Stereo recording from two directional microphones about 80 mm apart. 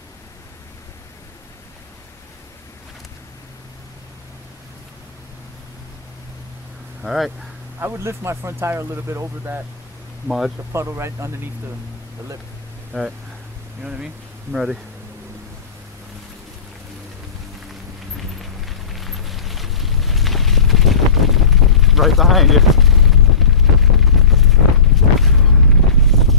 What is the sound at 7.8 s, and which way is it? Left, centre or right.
Speech, right.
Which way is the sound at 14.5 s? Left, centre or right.
Centre.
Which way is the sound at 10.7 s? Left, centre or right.
Right.